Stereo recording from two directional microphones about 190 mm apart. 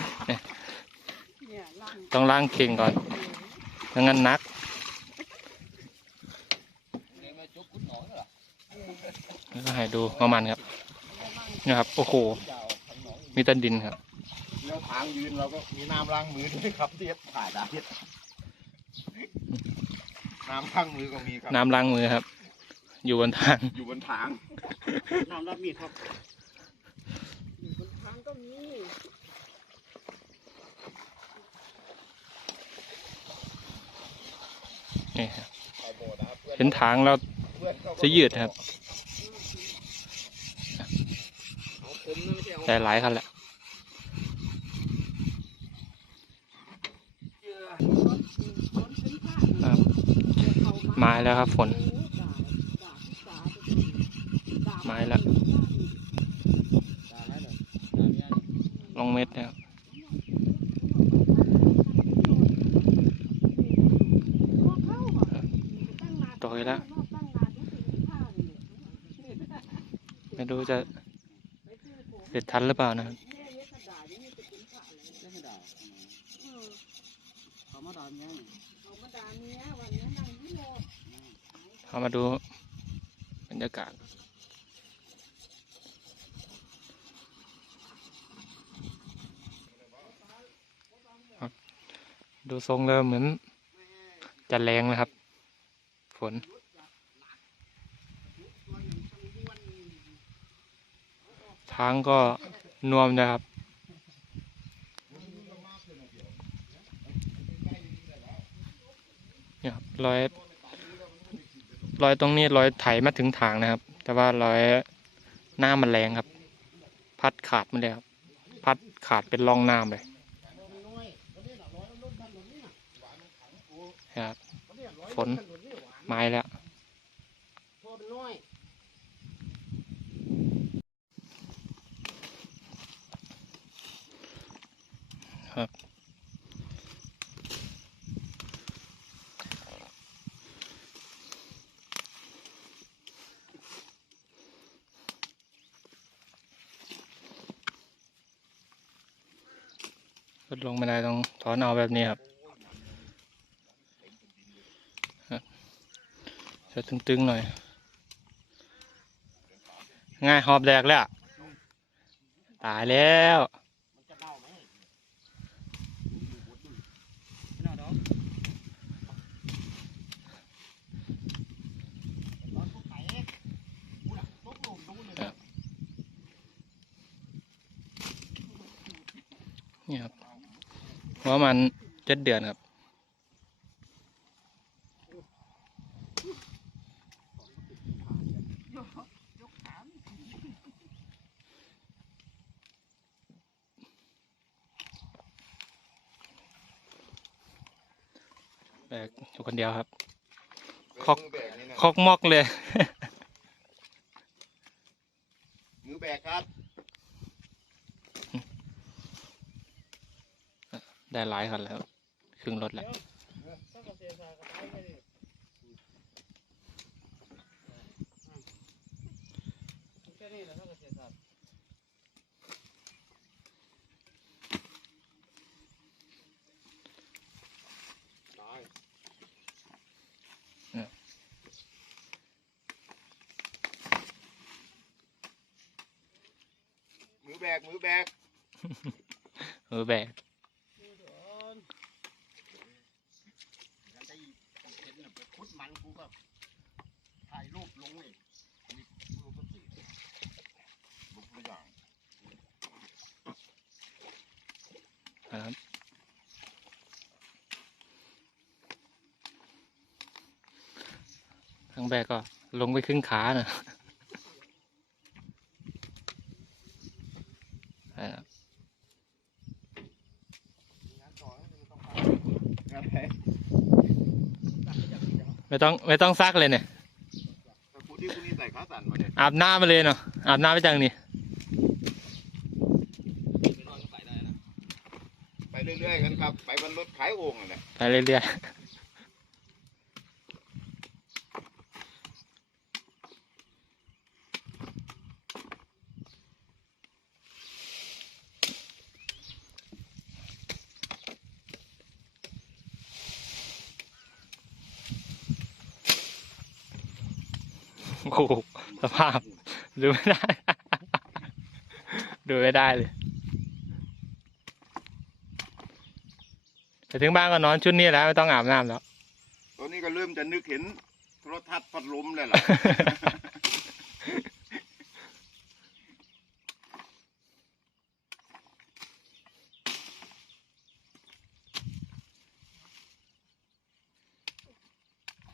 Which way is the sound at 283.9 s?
50° right (ahead or behind).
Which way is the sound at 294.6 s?
Centre (ahead or behind).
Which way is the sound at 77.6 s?
35° left (ahead or behind).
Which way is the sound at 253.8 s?
60° right (ahead or behind).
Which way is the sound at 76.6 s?
35° left (ahead or behind).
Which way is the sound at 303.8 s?
55° right (ahead or behind).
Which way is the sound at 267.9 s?
5° right (ahead or behind).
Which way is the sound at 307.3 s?
Centre (ahead or behind).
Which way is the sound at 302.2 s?
65° right (ahead or behind).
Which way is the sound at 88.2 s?
25° left (ahead or behind).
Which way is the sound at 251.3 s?
10° right (ahead or behind).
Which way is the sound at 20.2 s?
Centre (ahead or behind).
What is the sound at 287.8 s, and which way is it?
Speech, centre (ahead or behind).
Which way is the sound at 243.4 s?
60° right (ahead or behind).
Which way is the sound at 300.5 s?
55° right (ahead or behind).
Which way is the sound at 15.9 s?
25° right (ahead or behind).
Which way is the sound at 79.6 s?
60° left (ahead or behind).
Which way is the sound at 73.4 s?
30° left (ahead or behind).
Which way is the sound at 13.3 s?
5° right (ahead or behind).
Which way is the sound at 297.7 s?
40° right (ahead or behind).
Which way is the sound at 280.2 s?
5° right (ahead or behind).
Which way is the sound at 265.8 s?
60° left (ahead or behind).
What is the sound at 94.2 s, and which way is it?
Speech, centre (ahead or behind).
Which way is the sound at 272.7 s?
10° right (ahead or behind).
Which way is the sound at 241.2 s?
50° left (ahead or behind).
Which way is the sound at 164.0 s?
25° right (ahead or behind).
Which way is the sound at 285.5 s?
45° right (ahead or behind).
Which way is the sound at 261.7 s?
5° right (ahead or behind).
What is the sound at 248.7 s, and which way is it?
Rowboat, 60° right (ahead or behind).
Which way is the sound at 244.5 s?
55° right (ahead or behind).